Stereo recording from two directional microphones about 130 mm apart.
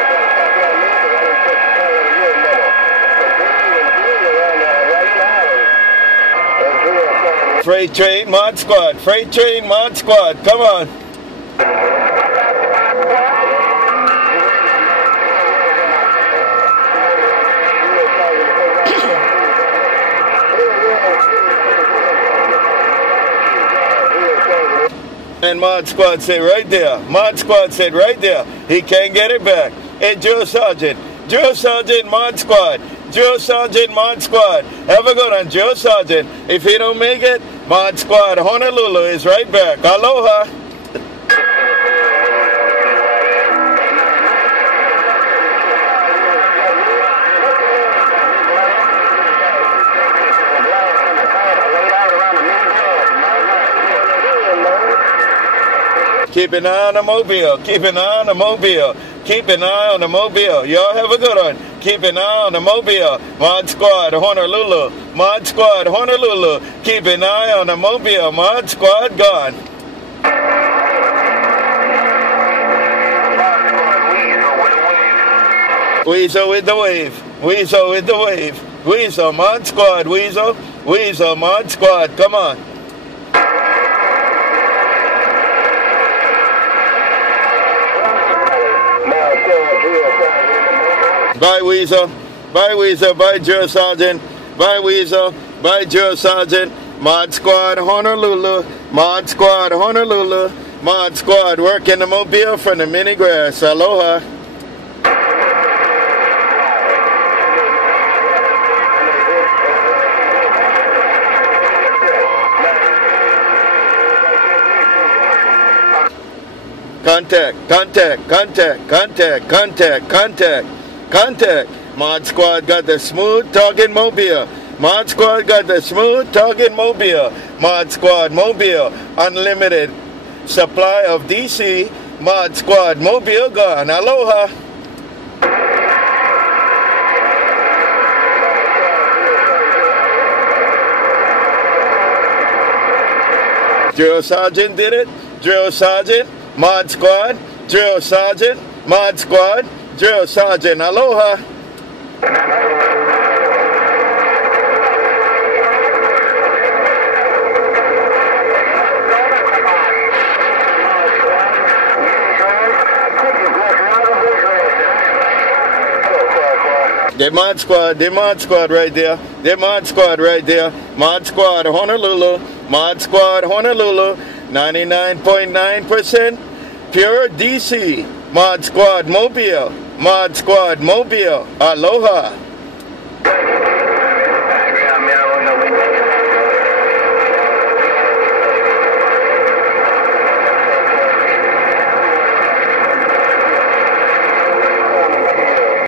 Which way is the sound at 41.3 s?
70° right (ahead or behind).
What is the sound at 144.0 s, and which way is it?
Speech, 35° right (ahead or behind).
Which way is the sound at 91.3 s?
45° right (ahead or behind).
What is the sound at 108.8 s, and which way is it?
Radio, 70° right (ahead or behind).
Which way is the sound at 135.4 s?
65° right (ahead or behind).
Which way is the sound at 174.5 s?
35° right (ahead or behind).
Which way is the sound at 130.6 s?
40° right (ahead or behind).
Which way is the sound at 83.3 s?
70° right (ahead or behind).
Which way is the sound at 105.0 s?
65° right (ahead or behind).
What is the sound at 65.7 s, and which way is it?
Speech, 50° right (ahead or behind).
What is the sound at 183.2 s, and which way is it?
Radio, 70° right (ahead or behind).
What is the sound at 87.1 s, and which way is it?
Music, 70° right (ahead or behind).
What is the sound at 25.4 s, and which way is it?
Speech, 50° right (ahead or behind).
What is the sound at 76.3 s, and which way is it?
Speech, 50° right (ahead or behind).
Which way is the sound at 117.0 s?
30° right (ahead or behind).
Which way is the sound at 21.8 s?
65° right (ahead or behind).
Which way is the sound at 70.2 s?
65° right (ahead or behind).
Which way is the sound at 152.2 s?
70° right (ahead or behind).